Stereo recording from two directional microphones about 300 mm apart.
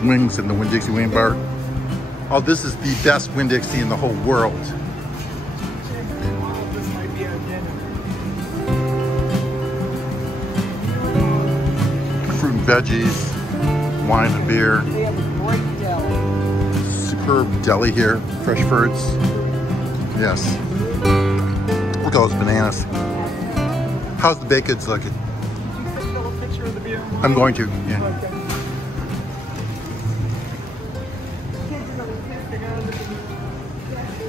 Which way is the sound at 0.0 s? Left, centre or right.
Centre.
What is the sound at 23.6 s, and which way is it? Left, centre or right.
Music, centre.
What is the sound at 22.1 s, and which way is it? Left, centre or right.
Speech, centre.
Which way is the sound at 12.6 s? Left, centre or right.
Centre.